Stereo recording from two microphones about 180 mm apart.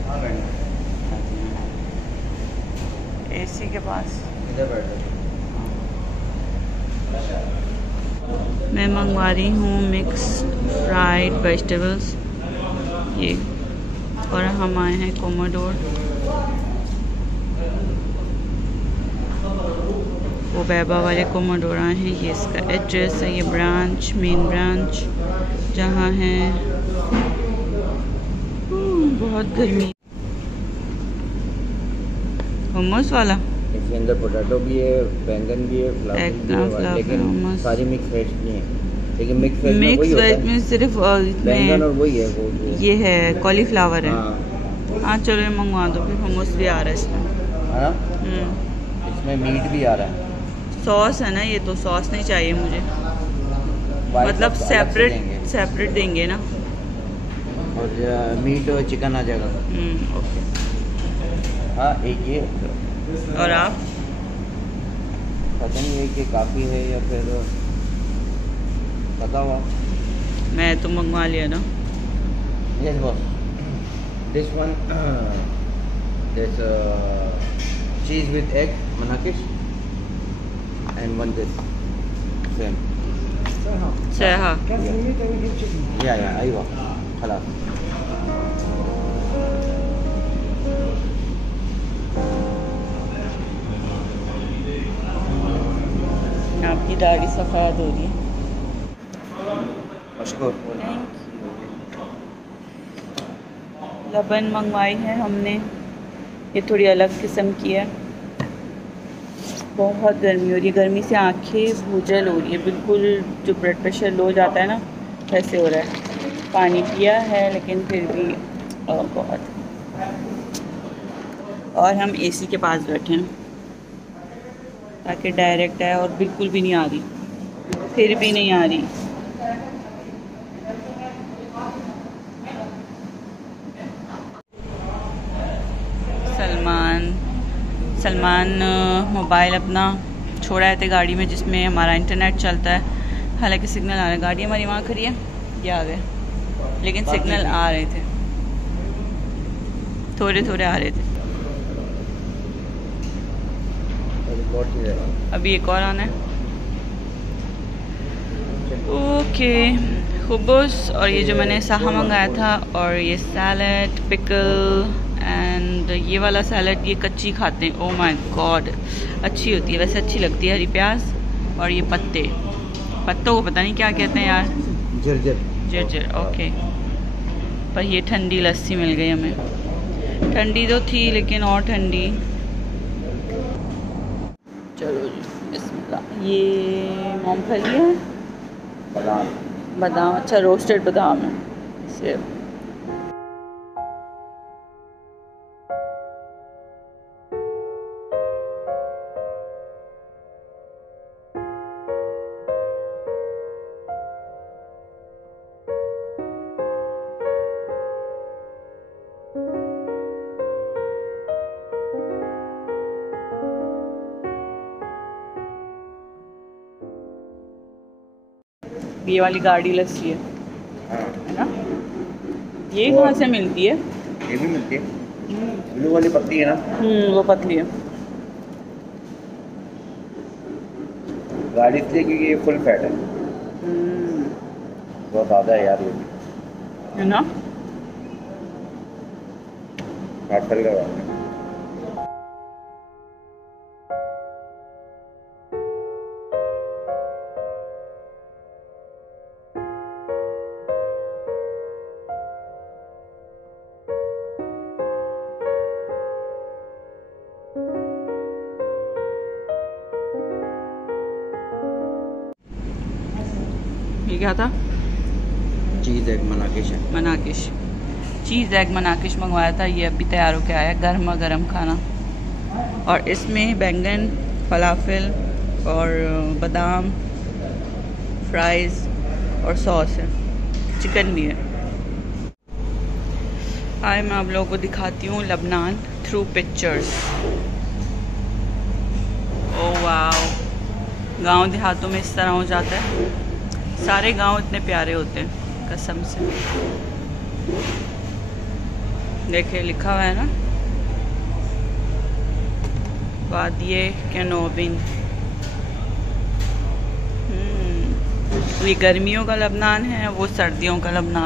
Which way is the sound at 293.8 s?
Centre (ahead or behind).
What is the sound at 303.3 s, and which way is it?
Speech, 5° right (ahead or behind).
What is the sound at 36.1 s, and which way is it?
Speech, 10° right (ahead or behind).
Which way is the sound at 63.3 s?
5° right (ahead or behind).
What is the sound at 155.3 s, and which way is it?
Speech, 10° right (ahead or behind).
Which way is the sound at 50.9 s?
Centre (ahead or behind).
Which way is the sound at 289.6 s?
Centre (ahead or behind).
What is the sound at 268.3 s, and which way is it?
A woman's voice, 5° right (ahead or behind).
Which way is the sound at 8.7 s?
5° right (ahead or behind).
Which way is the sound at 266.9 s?
Centre (ahead or behind).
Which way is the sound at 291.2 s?
Centre (ahead or behind).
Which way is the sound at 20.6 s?
5° right (ahead or behind).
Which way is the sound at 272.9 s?
Centre (ahead or behind).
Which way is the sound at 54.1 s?
5° right (ahead or behind).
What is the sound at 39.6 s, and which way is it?
A man's voice, 15° right (ahead or behind).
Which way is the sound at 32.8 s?
5° right (ahead or behind).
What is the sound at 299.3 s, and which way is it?
Speech, 5° left (ahead or behind).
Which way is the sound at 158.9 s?
5° right (ahead or behind).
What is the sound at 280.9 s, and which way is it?
Speech, centre (ahead or behind).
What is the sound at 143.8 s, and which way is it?
A man's voice, centre (ahead or behind).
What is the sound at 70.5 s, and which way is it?
Speech, centre (ahead or behind).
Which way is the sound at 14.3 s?
Centre (ahead or behind).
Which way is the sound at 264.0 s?
Centre (ahead or behind).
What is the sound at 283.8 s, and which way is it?
Speech, centre (ahead or behind).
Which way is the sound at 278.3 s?
Centre (ahead or behind).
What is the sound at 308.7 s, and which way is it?
Speech, 5° right (ahead or behind).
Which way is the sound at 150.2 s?
Centre (ahead or behind).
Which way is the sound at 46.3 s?
Centre (ahead or behind).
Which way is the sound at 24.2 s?
Centre (ahead or behind).